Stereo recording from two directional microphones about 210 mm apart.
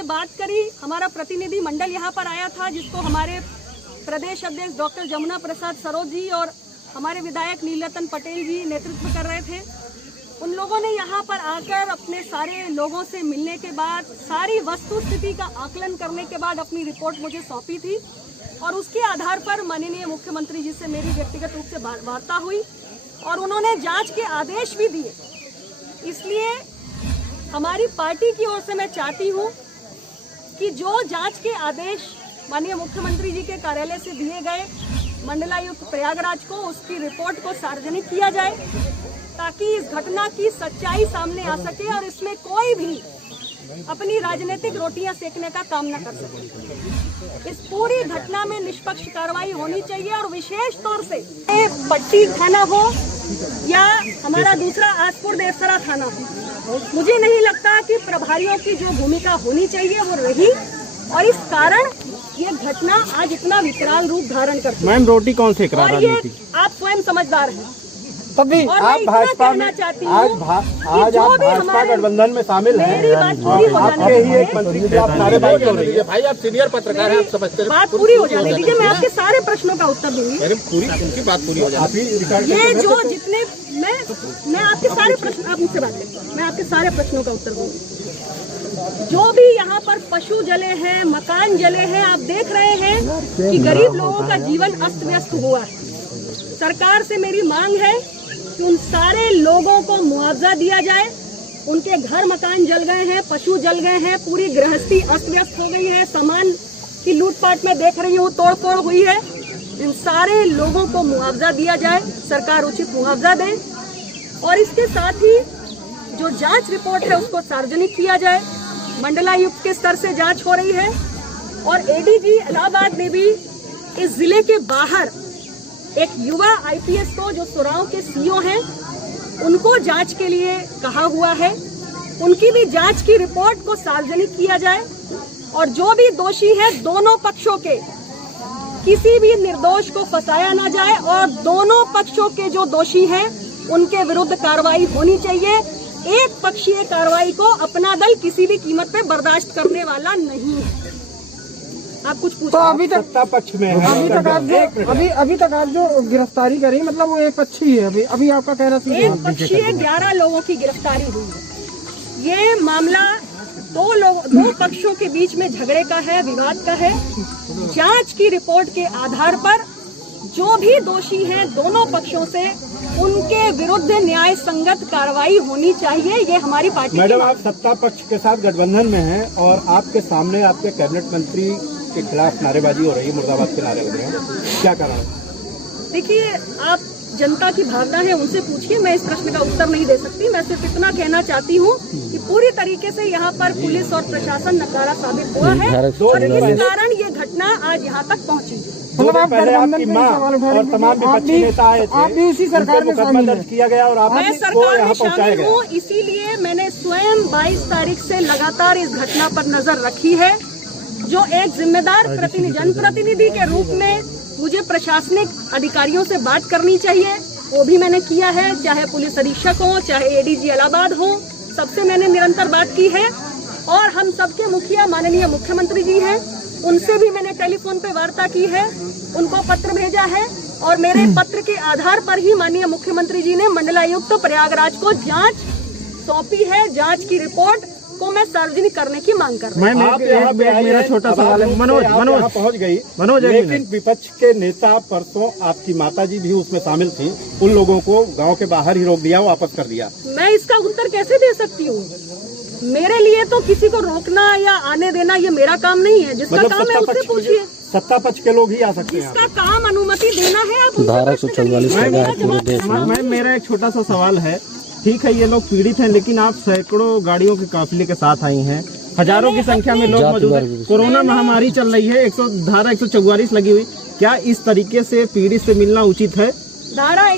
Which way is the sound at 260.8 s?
25° right (ahead or behind).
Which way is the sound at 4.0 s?
5° right (ahead or behind).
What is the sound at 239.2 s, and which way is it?
Cricket, 55° right (ahead or behind).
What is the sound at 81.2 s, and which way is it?
Speech, 50° right (ahead or behind).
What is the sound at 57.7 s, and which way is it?
Speech, 40° left (ahead or behind).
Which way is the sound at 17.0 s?
5° right (ahead or behind).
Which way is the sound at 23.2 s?
Centre (ahead or behind).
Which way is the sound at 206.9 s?
50° right (ahead or behind).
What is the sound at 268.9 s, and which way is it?
Speech, 40° right (ahead or behind).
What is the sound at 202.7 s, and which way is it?
Speech, 45° right (ahead or behind).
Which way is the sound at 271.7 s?
60° right (ahead or behind).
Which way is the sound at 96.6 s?
40° right (ahead or behind).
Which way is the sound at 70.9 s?
10° right (ahead or behind).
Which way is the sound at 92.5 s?
40° right (ahead or behind).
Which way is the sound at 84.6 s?
35° right (ahead or behind).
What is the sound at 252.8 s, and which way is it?
Speech, 45° right (ahead or behind).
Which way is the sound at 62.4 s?
40° right (ahead or behind).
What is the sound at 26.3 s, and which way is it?
Speech, 5° right (ahead or behind).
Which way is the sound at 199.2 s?
40° right (ahead or behind).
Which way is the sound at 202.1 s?
30° right (ahead or behind).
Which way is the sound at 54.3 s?
40° left (ahead or behind).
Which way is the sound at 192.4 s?
45° right (ahead or behind).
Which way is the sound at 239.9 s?
40° right (ahead or behind).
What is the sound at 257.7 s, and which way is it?
Cricket, 45° right (ahead or behind).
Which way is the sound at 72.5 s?
10° right (ahead or behind).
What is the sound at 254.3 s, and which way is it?
Speech, 45° right (ahead or behind).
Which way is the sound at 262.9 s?
45° left (ahead or behind).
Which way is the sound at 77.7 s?
35° right (ahead or behind).